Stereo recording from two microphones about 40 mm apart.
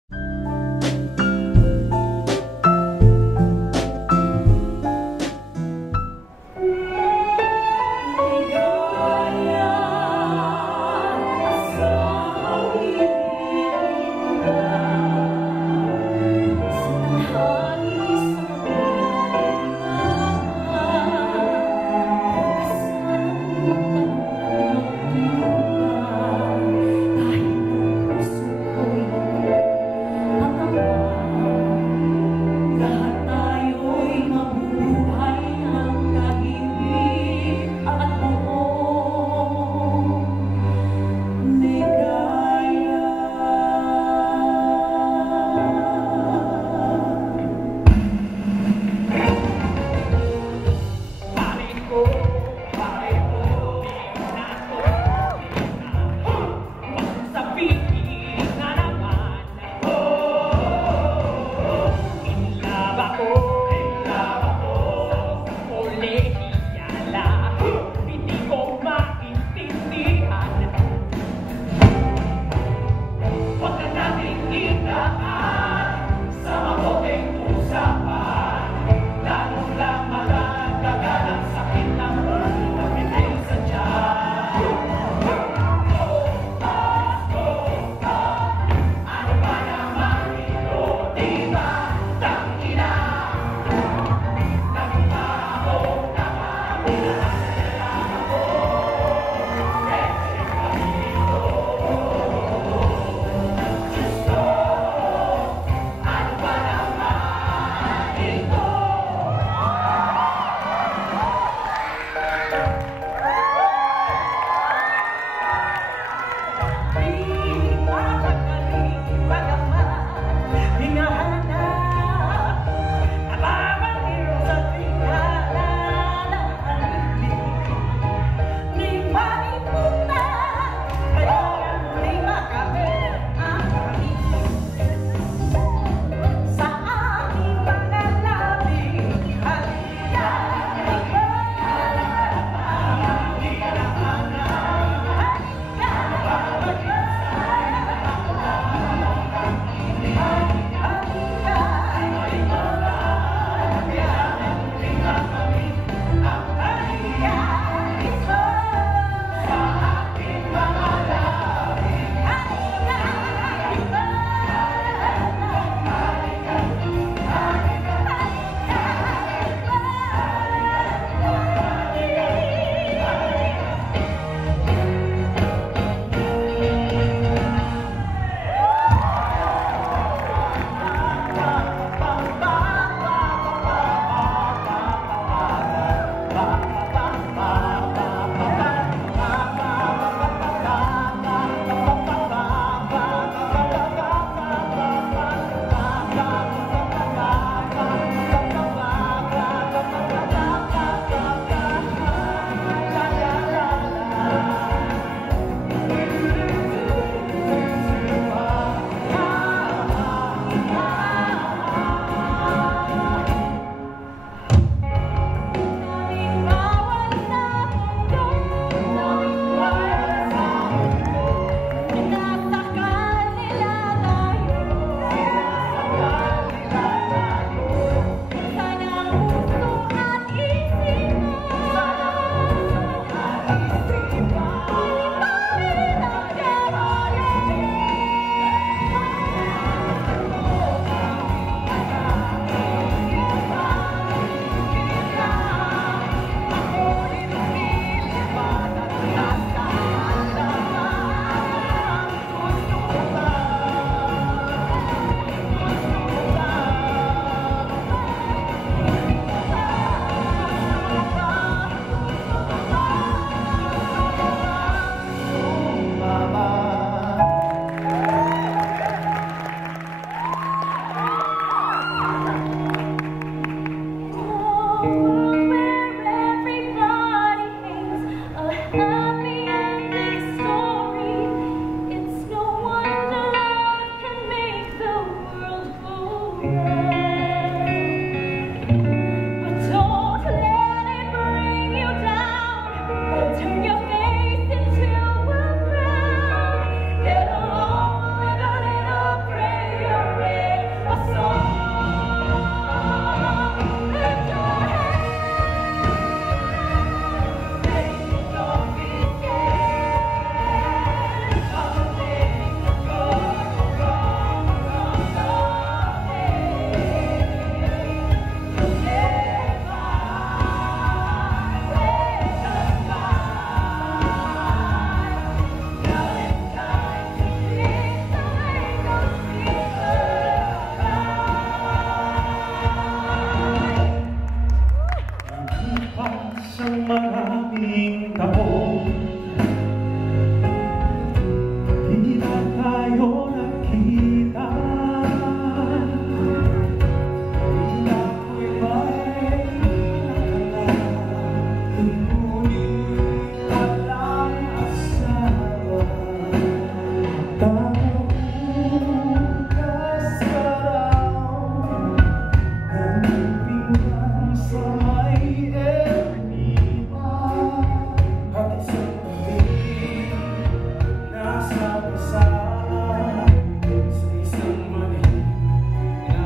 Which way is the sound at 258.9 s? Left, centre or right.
Centre.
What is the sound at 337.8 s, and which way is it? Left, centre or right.
Music, centre.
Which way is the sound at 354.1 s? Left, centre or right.
Centre.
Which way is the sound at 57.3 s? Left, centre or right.
Centre.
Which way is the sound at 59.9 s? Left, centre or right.
Centre.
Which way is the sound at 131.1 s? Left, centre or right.
Right.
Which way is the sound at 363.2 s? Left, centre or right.
Centre.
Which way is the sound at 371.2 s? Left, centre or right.
Centre.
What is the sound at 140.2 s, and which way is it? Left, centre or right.
Music, centre.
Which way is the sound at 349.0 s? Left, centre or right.
Centre.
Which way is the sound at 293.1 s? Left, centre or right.
Centre.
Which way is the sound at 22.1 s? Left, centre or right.
Right.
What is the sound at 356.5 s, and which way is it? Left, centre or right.
Music, centre.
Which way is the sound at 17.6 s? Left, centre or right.
Right.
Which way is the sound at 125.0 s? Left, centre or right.
Centre.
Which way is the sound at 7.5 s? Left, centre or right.
Right.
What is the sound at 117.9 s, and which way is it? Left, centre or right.
Music, centre.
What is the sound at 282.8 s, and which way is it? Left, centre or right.
Music, centre.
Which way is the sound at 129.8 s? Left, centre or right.
Centre.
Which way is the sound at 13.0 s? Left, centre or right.
Centre.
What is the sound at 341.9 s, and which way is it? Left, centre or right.
Music, centre.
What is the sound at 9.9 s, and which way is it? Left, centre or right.
Music, centre.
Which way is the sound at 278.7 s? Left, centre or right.
Centre.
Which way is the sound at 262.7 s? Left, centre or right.
Centre.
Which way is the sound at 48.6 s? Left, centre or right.
Right.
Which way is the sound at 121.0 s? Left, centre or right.
Centre.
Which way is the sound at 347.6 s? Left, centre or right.
Centre.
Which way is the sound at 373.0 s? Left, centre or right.
Centre.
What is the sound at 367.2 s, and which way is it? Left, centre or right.
Music, centre.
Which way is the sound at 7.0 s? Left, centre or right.
Centre.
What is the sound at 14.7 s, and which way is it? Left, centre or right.
Music, right.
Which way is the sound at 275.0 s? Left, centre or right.
Centre.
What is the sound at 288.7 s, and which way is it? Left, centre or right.
Music, centre.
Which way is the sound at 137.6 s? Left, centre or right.
Right.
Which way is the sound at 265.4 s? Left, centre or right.
Centre.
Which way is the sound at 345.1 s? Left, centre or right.
Centre.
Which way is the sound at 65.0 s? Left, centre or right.
Centre.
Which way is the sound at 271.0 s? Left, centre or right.
Left.